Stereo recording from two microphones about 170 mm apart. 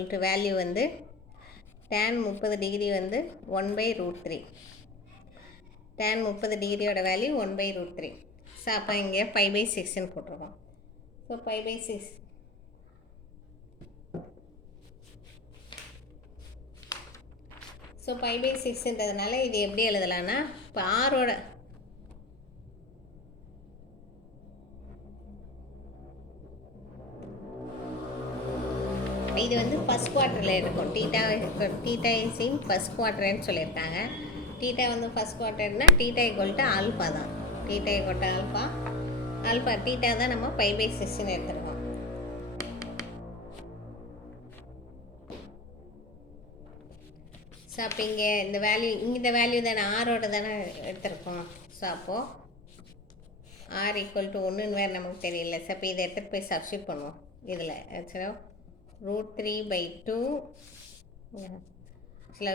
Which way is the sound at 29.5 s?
70° left (ahead or behind).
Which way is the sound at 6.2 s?
65° left (ahead or behind).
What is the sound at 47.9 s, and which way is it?
A woman's voice, 55° left (ahead or behind).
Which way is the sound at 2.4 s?
65° left (ahead or behind).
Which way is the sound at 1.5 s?
65° left (ahead or behind).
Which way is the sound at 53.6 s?
60° left (ahead or behind).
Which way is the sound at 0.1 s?
65° left (ahead or behind).